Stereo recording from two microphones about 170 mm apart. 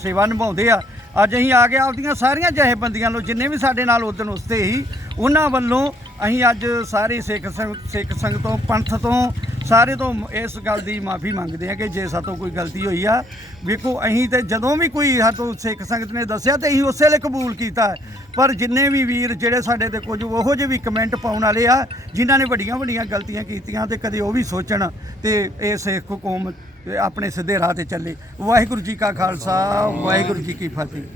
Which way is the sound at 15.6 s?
20° right (ahead or behind).